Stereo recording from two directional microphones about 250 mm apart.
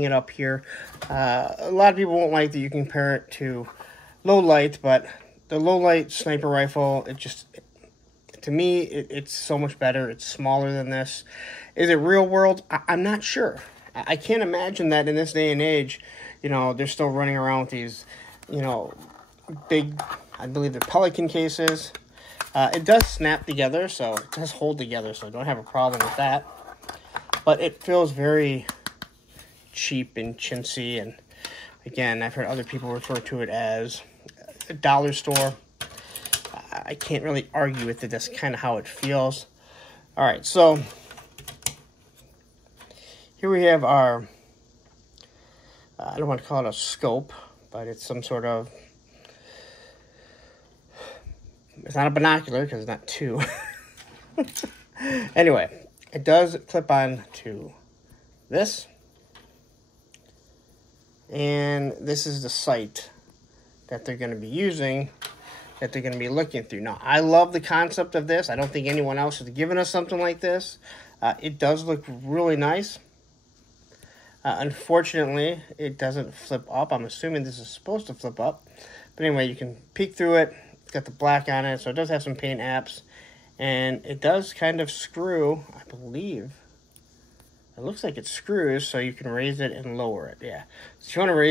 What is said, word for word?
it up here. Uh, a lot of people won't like that you compare it to low light, but the low light sniper rifle, it just, to me, it, it's so much better. It's smaller than this. Is it real world? I, I'm not sure. I, I can't imagine that in this day and age, you know, they're still running around with these, you know, big, I believe they're Pelican cases. Uh, it does snap together, so it does hold together, so I don't have a problem with that. But it feels very cheap and chintzy, and again, I've heard other people refer to it as a dollar store. I can't really argue with it. That's kind of how it feels. All right, so here we have our, uh, I don't want to call it a scope, but it's some sort of, it's not a binocular because it's not two. Anyway, it does clip on to this. And this is the sight that they're going to be using, that they're going to be looking through. Now, I love the concept of this. I don't think anyone else has given us something like this. Uh, it does look really nice. Uh, unfortunately, it doesn't flip up. I'm assuming this is supposed to flip up. But anyway, you can peek through it. It's got the black on it, so it does have some paint apps. And it does kind of screw, I believe. It looks like it screws, so you can raise it and lower it. Yeah. So if you want to raise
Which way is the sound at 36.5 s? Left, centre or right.
Centre.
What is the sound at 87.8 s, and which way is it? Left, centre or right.
Speech, centre.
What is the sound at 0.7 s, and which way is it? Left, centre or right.
Speech, centre.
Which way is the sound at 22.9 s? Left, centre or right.
Centre.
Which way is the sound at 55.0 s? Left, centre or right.
Centre.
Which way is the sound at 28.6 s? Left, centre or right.
Centre.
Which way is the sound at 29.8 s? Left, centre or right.
Centre.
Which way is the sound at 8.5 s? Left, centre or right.
Centre.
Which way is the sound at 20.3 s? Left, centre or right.
Centre.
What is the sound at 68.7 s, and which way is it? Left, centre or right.
Speech, centre.